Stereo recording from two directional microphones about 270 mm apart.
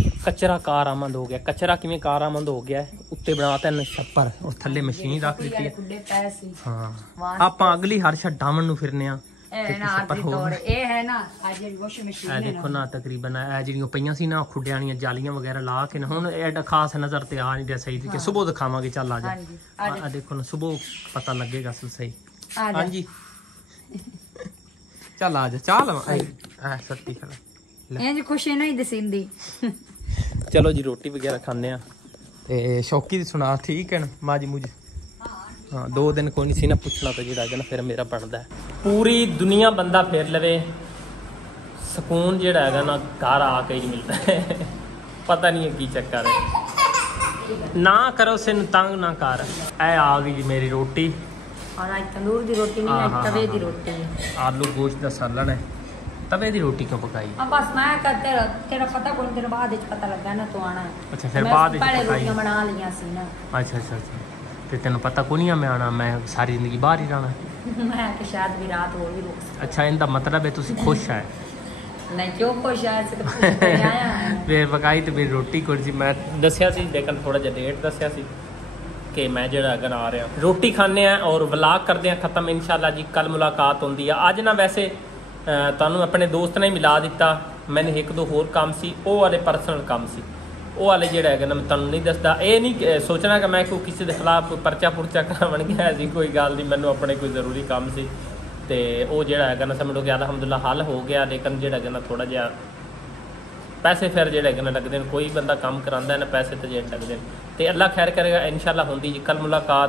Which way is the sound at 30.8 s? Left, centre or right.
Centre.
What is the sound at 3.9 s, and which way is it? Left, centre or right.
Speech, right.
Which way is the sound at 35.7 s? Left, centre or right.
Centre.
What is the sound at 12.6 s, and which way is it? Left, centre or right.
Speech, centre.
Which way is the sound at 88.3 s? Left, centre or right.
Centre.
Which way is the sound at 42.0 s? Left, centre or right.
Centre.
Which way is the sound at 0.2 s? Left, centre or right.
Centre.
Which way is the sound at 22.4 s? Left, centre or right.
Centre.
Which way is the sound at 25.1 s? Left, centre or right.
Centre.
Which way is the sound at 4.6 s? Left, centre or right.
Centre.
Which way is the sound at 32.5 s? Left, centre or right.
Centre.